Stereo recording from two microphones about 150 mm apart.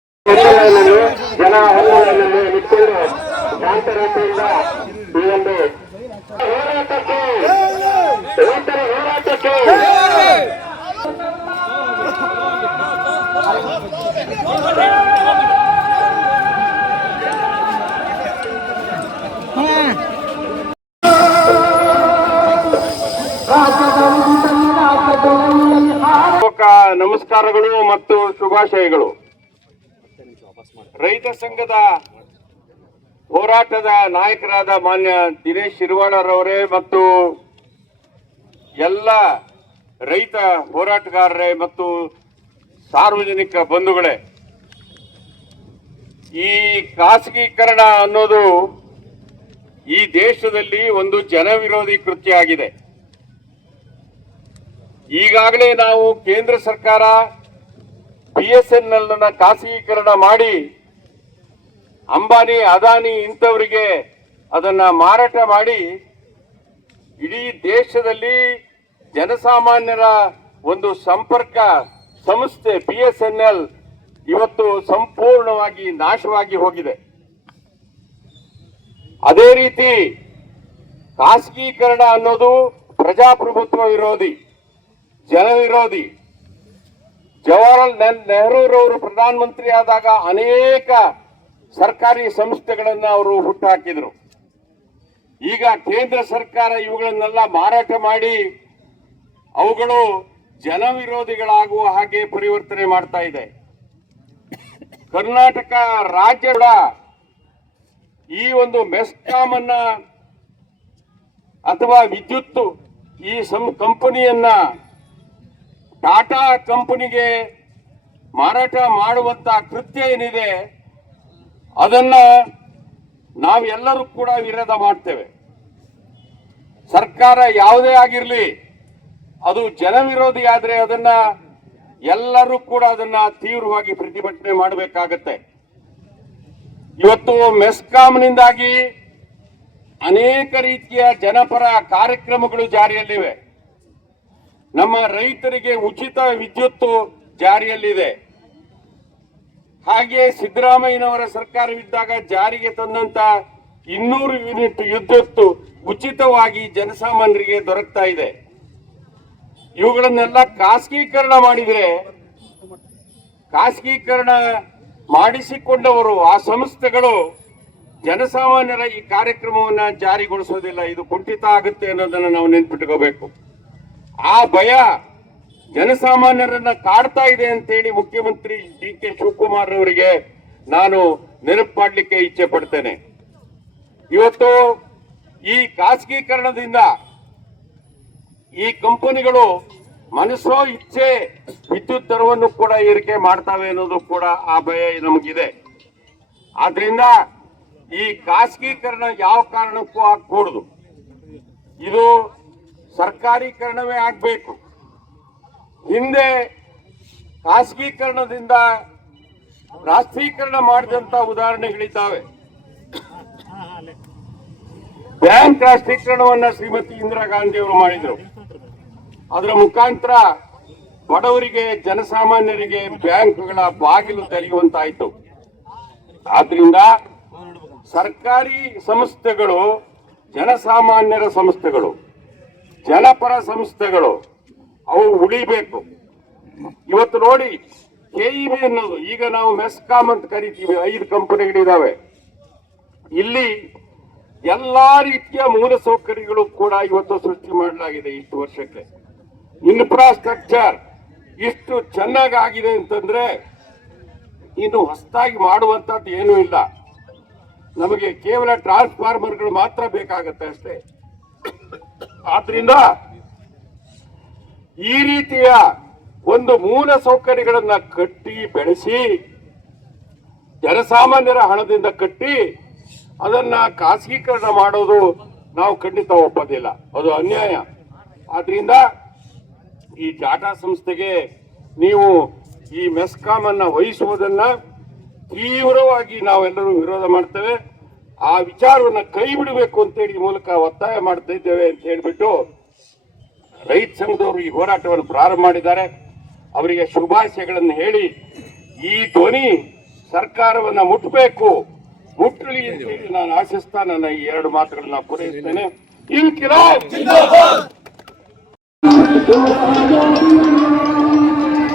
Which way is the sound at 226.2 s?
40° left (ahead or behind).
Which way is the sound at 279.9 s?
15° left (ahead or behind).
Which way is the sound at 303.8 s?
15° left (ahead or behind).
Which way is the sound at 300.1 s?
20° left (ahead or behind).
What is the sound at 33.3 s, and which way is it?
A man's voice, 25° left (ahead or behind).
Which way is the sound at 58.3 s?
25° left (ahead or behind).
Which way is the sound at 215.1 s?
45° left (ahead or behind).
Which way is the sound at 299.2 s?
5° left (ahead or behind).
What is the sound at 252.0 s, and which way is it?
A man's voice, centre (ahead or behind).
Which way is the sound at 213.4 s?
40° left (ahead or behind).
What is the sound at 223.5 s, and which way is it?
A man's voice, 35° left (ahead or behind).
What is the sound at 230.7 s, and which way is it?
A man's voice, 25° left (ahead or behind).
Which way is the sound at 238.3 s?
10° left (ahead or behind).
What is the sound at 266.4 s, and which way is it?
Speech, 20° left (ahead or behind).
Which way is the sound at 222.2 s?
45° left (ahead or behind).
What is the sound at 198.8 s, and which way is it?
Speech, 50° left (ahead or behind).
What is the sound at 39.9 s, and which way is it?
A man's voice, 20° left (ahead or behind).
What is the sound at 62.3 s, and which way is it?
Speech, 30° left (ahead or behind).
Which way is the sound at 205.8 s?
45° left (ahead or behind).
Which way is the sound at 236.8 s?
25° left (ahead or behind).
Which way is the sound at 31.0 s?
25° left (ahead or behind).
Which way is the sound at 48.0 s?
25° left (ahead or behind).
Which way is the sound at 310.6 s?
10° right (ahead or behind).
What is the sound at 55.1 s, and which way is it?
Speech, 20° left (ahead or behind).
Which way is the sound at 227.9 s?
25° left (ahead or behind).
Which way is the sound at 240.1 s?
25° left (ahead or behind).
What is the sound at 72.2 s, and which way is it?
A man's voice, 20° left (ahead or behind).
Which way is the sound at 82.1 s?
25° left (ahead or behind).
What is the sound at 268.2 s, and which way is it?
Speech, 15° left (ahead or behind).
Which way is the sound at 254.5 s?
15° left (ahead or behind).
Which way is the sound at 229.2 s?
40° left (ahead or behind).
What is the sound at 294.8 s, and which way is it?
A man's voice, 10° left (ahead or behind).